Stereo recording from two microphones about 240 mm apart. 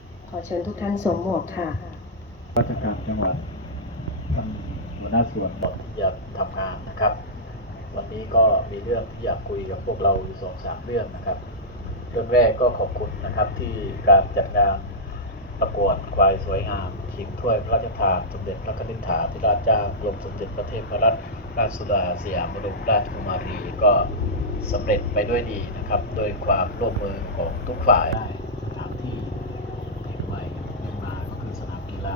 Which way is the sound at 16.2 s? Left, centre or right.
Left.